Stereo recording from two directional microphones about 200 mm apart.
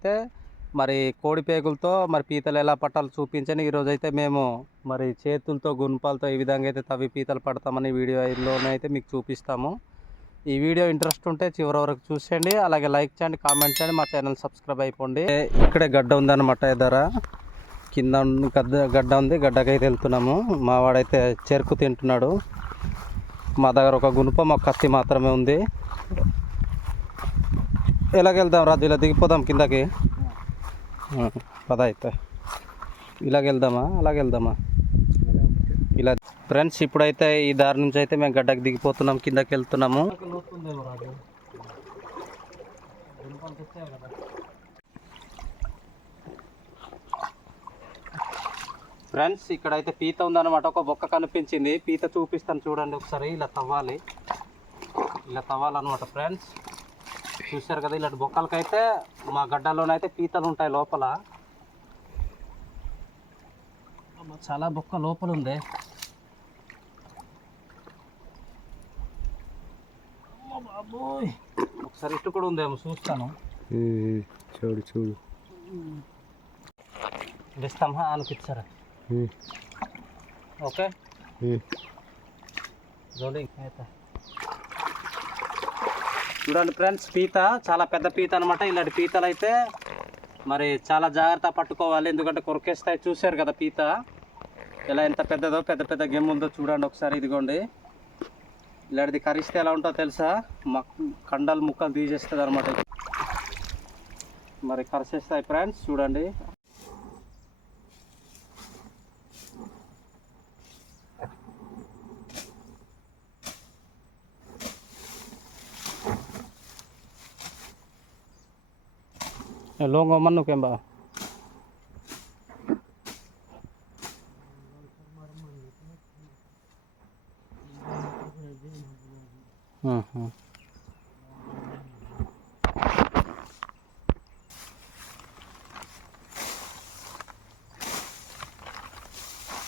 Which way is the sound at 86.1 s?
10° left (ahead or behind).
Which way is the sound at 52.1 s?
10° right (ahead or behind).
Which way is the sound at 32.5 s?
25° left (ahead or behind).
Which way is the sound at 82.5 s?
10° left (ahead or behind).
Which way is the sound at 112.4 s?
25° left (ahead or behind).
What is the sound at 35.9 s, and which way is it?
Speech, 10° left (ahead or behind).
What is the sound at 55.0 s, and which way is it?
Speech, 5° right (ahead or behind).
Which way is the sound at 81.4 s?
20° right (ahead or behind).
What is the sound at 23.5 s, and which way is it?
Speech, 10° left (ahead or behind).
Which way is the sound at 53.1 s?
25° right (ahead or behind).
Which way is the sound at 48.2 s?
10° right (ahead or behind).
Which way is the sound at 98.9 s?
5° right (ahead or behind).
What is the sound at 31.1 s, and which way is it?
Speech, 5° left (ahead or behind).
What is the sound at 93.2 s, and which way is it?
Speech, 5° right (ahead or behind).